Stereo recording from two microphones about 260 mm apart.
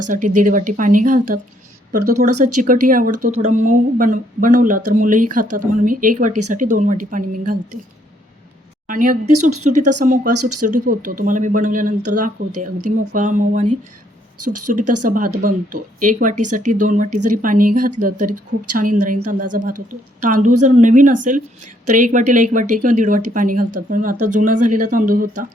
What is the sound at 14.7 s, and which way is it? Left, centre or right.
A woman's voice, right.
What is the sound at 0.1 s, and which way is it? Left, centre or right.
Speech, right.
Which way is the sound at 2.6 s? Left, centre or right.
Right.